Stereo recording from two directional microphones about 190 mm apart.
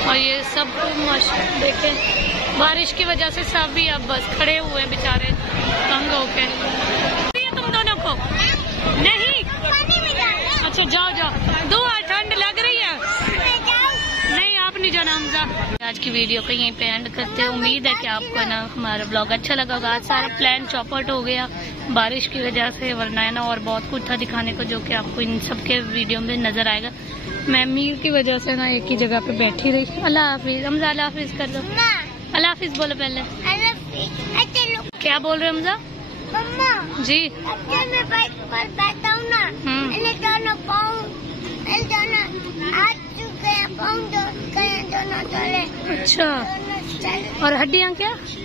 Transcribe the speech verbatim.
और ये सब देखें बारिश की वजह से सब भी अब बस खड़े हुए बेचारे तंग होके। तुम दोनों को नहीं, अच्छा जाओ जाओ, दो ठंड लग रही है। नहीं आप नहीं जाना हमजा। आज की वीडियो को यहीं पे एंड करते हैं। उम्मीद है कि आपको ना हमारा ब्लॉग अच्छा लगा होगा। आज सारा प्लान चौपट हो गया बारिश की वजह से, वरना है ना और बहुत कुछ था दिखाने को जो कि आपको इन सब के वीडियो में नजर आएगा। मैं मीर की वजह से ना एक ही जगह पे बैठी रही। अल्लाह हाफिज। हमजा अल्लाह हाफिज कर दो। अल्लाह हाफिज बोलो पहले। क्या बोल रहे हमजा? मम्मा जी मैं बाइक पर बैठा हूँ ना, दोनों पाँव दोनों दोनों अच्छा, और हड्डियाँ क्या?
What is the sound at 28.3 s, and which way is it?
A woman's voice, 25° left (ahead or behind).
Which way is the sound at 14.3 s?
10° left (ahead or behind).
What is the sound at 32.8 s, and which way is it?
Speech, centre (ahead or behind).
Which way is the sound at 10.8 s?
35° left (ahead or behind).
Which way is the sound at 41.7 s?
45° left (ahead or behind).